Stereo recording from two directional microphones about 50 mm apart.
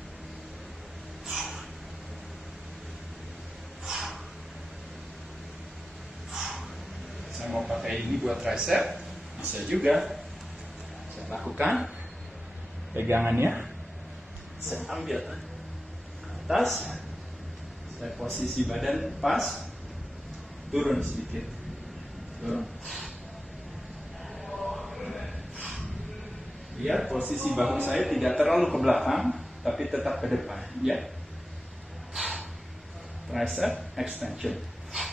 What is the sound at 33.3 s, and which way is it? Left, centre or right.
Speech, centre.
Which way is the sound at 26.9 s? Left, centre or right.
Centre.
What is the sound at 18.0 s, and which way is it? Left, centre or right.
A man's voice, centre.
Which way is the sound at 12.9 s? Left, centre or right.
Right.